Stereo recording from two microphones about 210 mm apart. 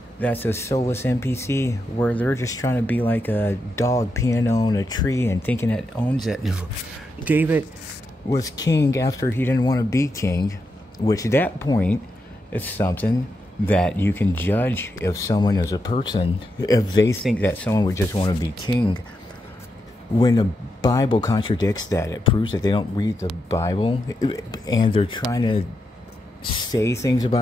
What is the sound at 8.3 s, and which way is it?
Speech, 15° left (ahead or behind).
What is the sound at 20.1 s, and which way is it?
Speech, 20° left (ahead or behind).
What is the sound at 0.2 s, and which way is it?
Speech, 10° left (ahead or behind).